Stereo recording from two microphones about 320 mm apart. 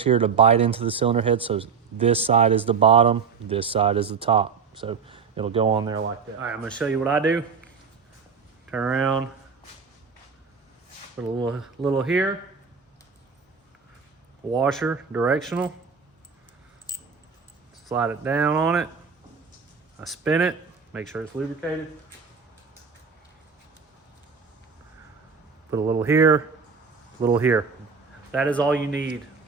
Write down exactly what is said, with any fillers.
here to bite into the cylinder head. So this side is the bottom, this side is the top. So it'll go on there like that. All right, I'm gonna show you what I do. Turn around, put a little, little here, washer, directional, slide it down on it. I spin it, make sure it's lubricated. Put a little here, little here. That is all you need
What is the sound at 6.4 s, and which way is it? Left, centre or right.
Speech, centre.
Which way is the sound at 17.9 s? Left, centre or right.
Centre.